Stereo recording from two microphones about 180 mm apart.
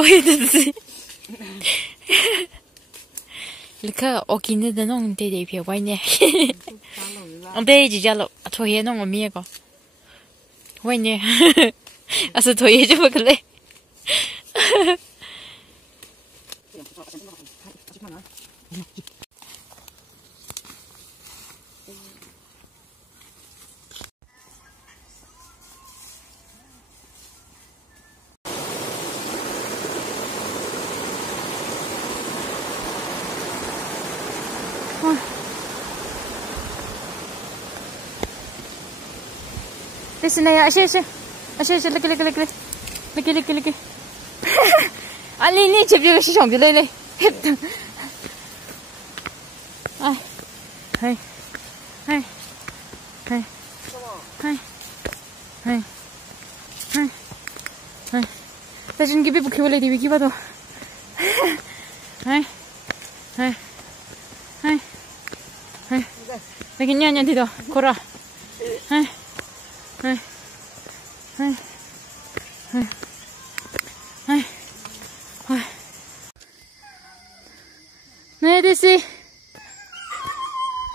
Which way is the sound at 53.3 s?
80° right.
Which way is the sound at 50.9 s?
75° right (ahead or behind).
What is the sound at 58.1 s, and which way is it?
Speech, 20° right (ahead or behind).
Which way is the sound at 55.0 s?
70° right (ahead or behind).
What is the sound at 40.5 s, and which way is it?
A woman's voice, 15° right (ahead or behind).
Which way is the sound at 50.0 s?
25° right (ahead or behind).